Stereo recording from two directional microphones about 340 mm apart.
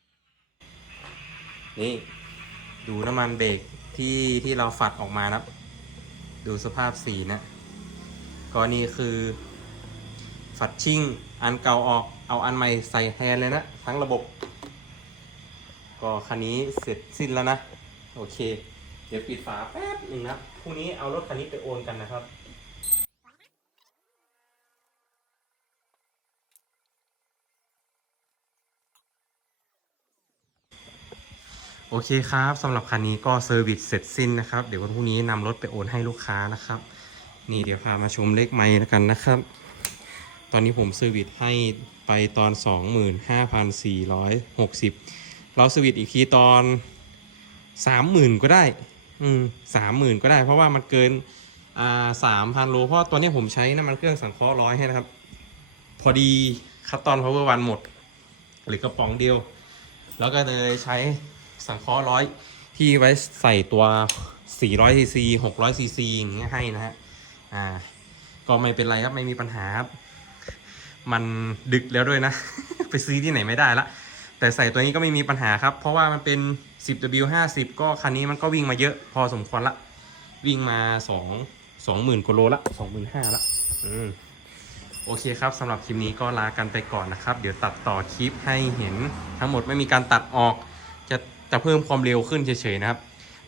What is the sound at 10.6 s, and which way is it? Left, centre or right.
A man's voice, centre.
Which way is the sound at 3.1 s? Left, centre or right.
Centre.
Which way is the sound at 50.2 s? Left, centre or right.
Right.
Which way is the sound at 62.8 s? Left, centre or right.
Right.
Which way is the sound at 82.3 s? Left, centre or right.
Right.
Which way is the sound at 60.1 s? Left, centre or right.
Centre.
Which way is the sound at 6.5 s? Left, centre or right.
Centre.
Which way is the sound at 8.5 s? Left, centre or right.
Centre.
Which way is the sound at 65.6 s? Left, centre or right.
Centre.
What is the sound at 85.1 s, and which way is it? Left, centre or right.
Speech, centre.